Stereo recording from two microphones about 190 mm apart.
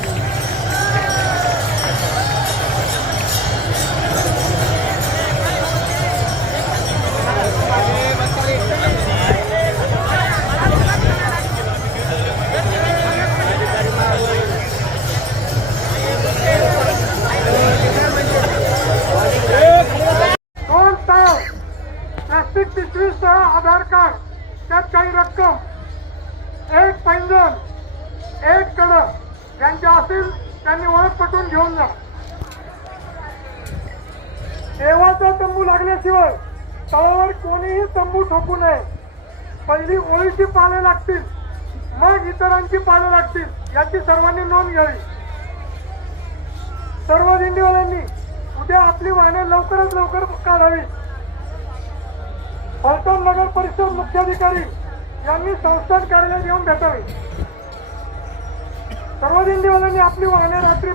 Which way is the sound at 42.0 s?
55° left (ahead or behind).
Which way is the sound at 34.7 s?
50° left (ahead or behind).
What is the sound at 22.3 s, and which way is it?
Speech, 55° left (ahead or behind).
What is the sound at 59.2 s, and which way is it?
A woman's voice, 40° left (ahead or behind).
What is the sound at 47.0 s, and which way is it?
Speech, 50° left (ahead or behind).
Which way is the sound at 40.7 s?
50° left (ahead or behind).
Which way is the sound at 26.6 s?
60° left (ahead or behind).